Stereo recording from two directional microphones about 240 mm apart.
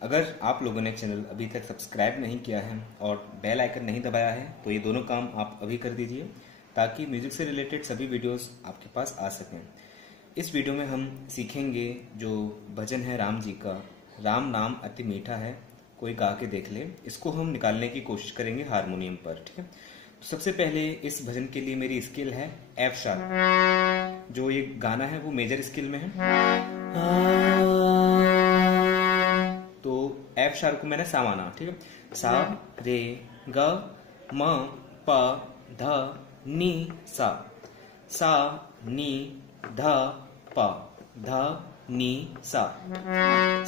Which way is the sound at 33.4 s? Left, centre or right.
Left.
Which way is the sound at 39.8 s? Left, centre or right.
Left.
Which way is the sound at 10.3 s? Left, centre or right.
Left.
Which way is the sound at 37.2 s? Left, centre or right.
Left.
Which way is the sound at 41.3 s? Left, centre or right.
Left.